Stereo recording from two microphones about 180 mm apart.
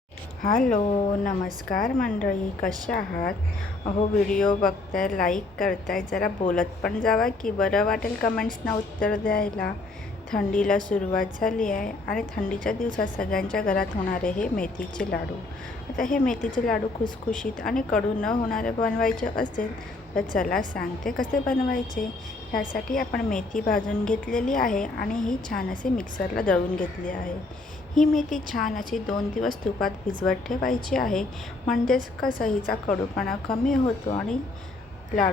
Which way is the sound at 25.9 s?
5° left (ahead or behind).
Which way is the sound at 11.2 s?
50° left (ahead or behind).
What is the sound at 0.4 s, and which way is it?
Speech, 50° left (ahead or behind).